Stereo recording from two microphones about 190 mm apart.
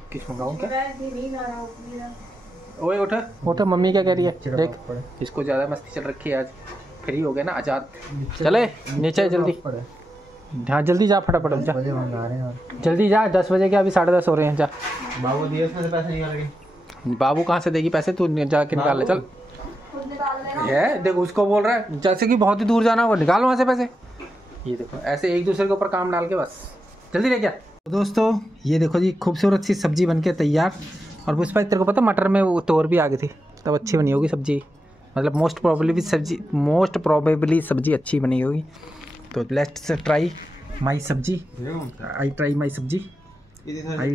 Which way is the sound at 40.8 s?
15° right (ahead or behind).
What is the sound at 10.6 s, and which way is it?
A man's voice, 10° right (ahead or behind).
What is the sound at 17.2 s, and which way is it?
Speech, centre (ahead or behind).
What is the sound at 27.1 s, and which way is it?
Speech, centre (ahead or behind).